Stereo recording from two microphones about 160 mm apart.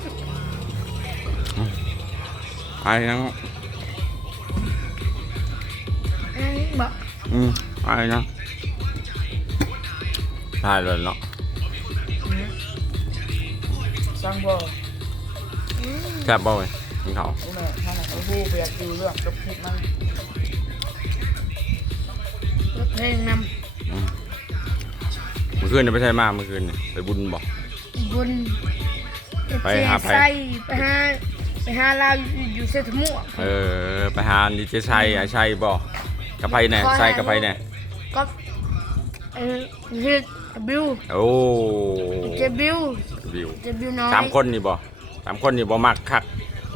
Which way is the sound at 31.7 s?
15° right (ahead or behind).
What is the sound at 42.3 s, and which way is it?
Speech, 20° right (ahead or behind).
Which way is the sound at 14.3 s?
30° left (ahead or behind).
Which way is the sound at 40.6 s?
15° right (ahead or behind).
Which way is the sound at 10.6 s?
5° left (ahead or behind).